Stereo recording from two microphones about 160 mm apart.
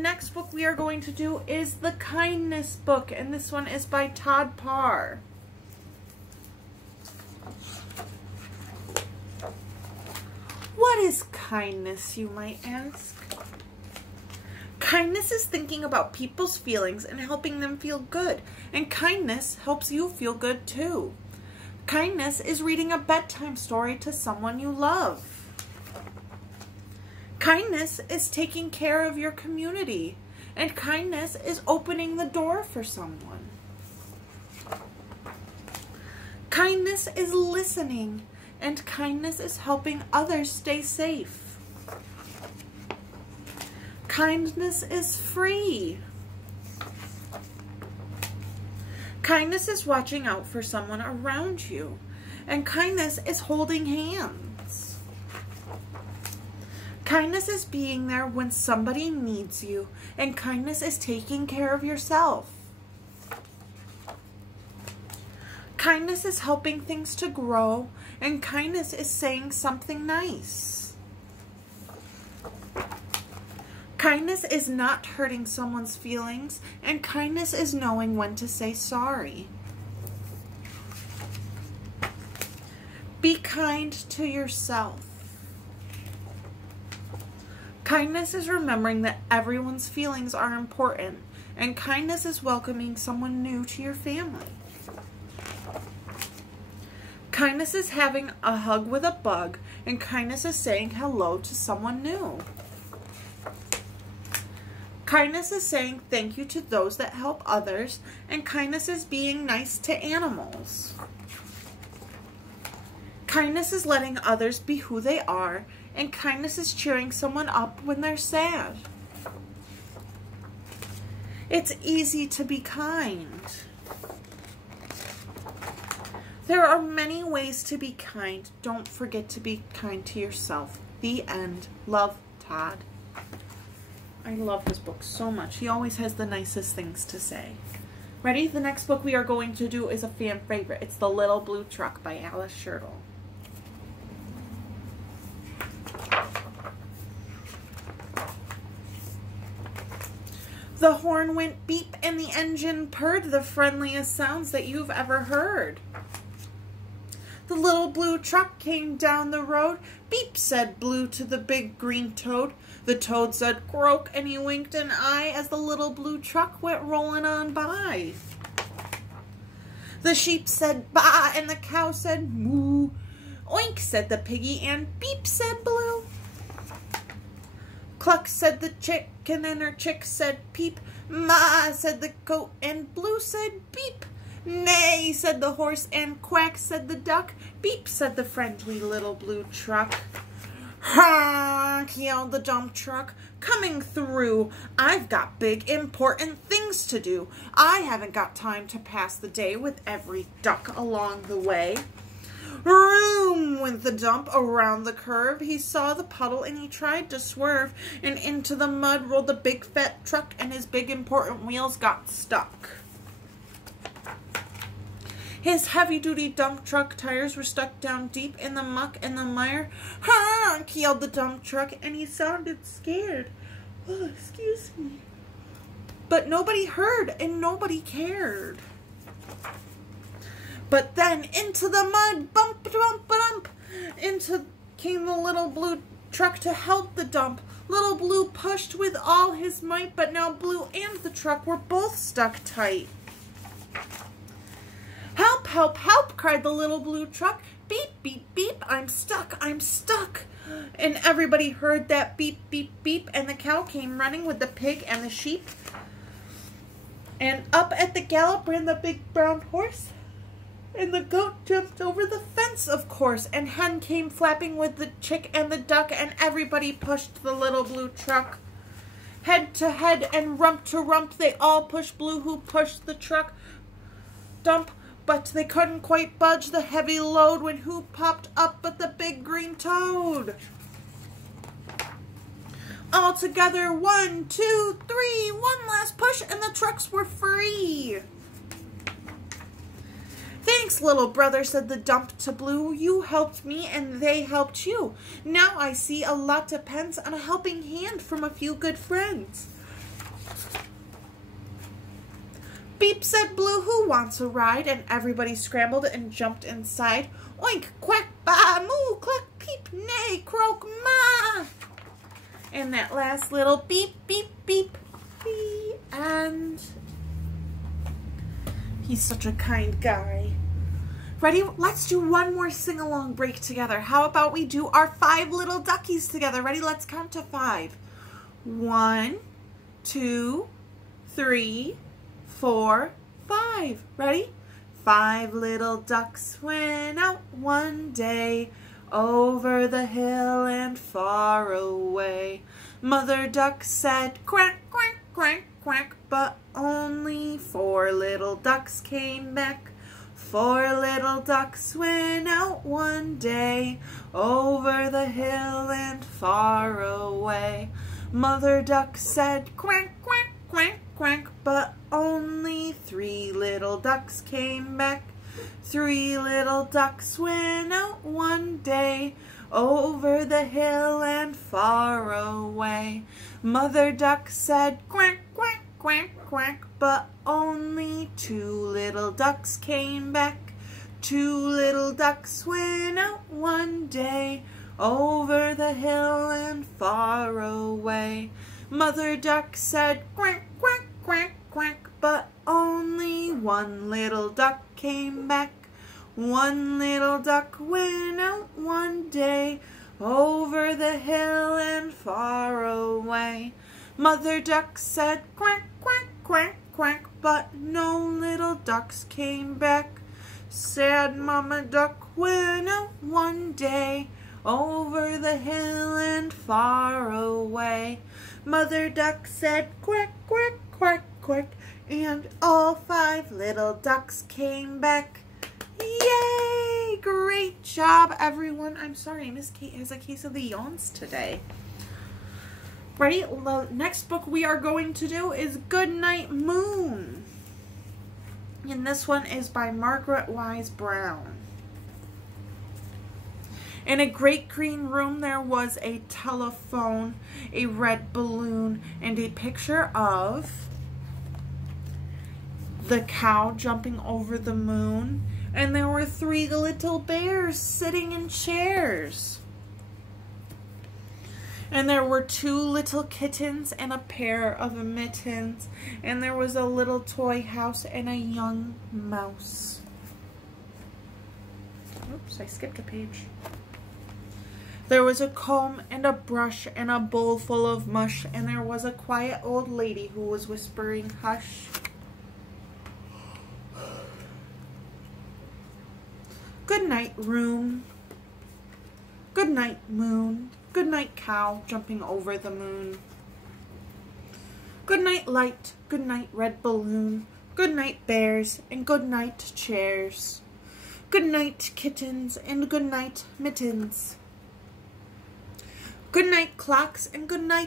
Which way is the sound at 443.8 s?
5° right (ahead or behind).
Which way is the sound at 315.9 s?
5° right (ahead or behind).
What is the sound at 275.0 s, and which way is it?
Speech, 15° right (ahead or behind).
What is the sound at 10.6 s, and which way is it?
A woman's voice, 10° right (ahead or behind).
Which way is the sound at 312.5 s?
10° right (ahead or behind).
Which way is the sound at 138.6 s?
10° right (ahead or behind).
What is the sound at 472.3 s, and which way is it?
A woman's voice, 10° right (ahead or behind).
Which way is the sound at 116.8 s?
5° left (ahead or behind).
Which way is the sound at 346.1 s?
5° left (ahead or behind).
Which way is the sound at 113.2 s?
10° right (ahead or behind).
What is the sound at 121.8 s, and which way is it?
A woman's voice, 15° right (ahead or behind).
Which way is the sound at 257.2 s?
10° right (ahead or behind).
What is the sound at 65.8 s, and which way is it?
A woman's voice, 10° right (ahead or behind).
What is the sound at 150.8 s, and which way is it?
A woman's voice, 15° right (ahead or behind).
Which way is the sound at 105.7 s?
5° left (ahead or behind).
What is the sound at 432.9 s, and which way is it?
A woman's voice, 5° right (ahead or behind).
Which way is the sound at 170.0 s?
15° right (ahead or behind).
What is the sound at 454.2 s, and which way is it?
Speech, 15° left (ahead or behind).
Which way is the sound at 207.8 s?
20° right (ahead or behind).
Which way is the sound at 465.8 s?
10° right (ahead or behind).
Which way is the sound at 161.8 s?
15° right (ahead or behind).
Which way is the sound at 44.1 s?
10° right (ahead or behind).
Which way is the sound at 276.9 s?
15° right (ahead or behind).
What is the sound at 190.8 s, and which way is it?
A woman's voice, 20° right (ahead or behind).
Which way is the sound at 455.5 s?
10° right (ahead or behind).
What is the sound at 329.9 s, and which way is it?
Female singing, 5° left (ahead or behind).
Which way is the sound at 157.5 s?
15° right (ahead or behind).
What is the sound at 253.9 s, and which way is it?
A woman's voice, 5° right (ahead or behind).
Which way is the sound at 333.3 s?
10° left (ahead or behind).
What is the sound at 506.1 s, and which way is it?
A woman's voice, 15° right (ahead or behind).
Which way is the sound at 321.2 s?
5° left (ahead or behind).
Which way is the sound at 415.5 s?
10° left (ahead or behind).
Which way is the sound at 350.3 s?
5° left (ahead or behind).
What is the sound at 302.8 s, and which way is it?
Speech, 15° right (ahead or behind).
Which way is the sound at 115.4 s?
15° right (ahead or behind).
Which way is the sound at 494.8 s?
10° right (ahead or behind).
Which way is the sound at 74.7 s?
15° right (ahead or behind).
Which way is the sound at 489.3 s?
15° right (ahead or behind).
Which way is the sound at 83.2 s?
15° right (ahead or behind).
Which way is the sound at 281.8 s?
10° left (ahead or behind).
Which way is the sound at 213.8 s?
10° left (ahead or behind).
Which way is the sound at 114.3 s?
15° right (ahead or behind).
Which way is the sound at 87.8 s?
10° right (ahead or behind).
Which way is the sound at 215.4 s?
10° right (ahead or behind).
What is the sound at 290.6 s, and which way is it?
A woman's voice, 20° right (ahead or behind).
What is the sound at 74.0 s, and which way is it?
A woman's voice, 10° left (ahead or behind).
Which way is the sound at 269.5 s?
10° right (ahead or behind).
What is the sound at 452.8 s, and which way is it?
A woman's voice, 5° right (ahead or behind).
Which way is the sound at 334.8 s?
5° left (ahead or behind).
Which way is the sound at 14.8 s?
10° right (ahead or behind).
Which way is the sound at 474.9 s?
5° right (ahead or behind).